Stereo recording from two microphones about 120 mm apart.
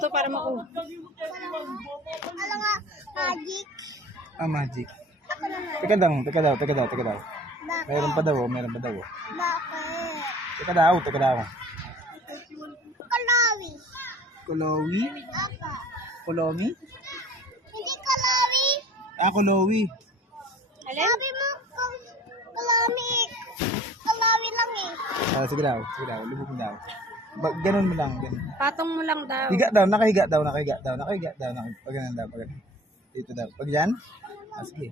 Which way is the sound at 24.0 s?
50° right (ahead or behind).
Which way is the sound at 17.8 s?
30° right (ahead or behind).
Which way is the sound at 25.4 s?
45° right (ahead or behind).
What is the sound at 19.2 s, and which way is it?
A man's voice, 90° right.